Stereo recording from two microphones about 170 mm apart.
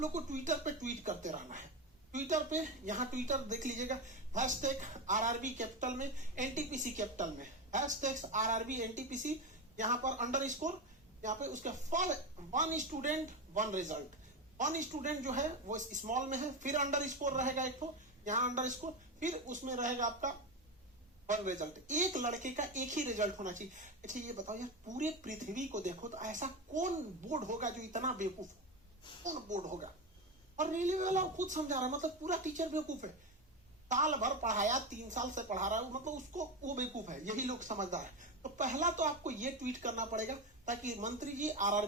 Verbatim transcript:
लोग को ट्विटर पे ट्वीट करते रहना है। ट्विटर पे यहाँ ट्विटर देख लीजिएगा, हैशटैग आरआरबी कैपिटल में, एनटीपीसी कैपिटल में, हैशटैग आरआरबी एनटीपीसी, यहाँ पर अंडर स्कोर, यहाँ पे उसका for one student one result, one student जो है वो स्मॉल में है, फिर अंडर स्कोर रहेगा एक तो, यहाँ अंडर स्कोर, फिर उसमें रहेगा आपका वन रिजल्ट। एक लड़के का एक ही रिजल्ट होना चाहिए। अच्छा ये बताओ यार, पूरे पृथ्वी को देखो तो ऐसा कौन बोर्ड होगा जो इतना बेवकूफ हो? कौन बोर्ड होगा? और रेलवे वाला खुद समझा रहा है, मतलब पूरा टीचर बेवकूफ है। साल भर पढ़ाया, तीन साल से पढ़ा रहा है, मतलब उसको वो बेवकूफ है, यही लोग समझदार है। तो पहला तो आपको ये ट्वीट करना पड़ेगा ताकि मंत्री जी आर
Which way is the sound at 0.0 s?
45° right (ahead or behind).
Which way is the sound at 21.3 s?
45° right (ahead or behind).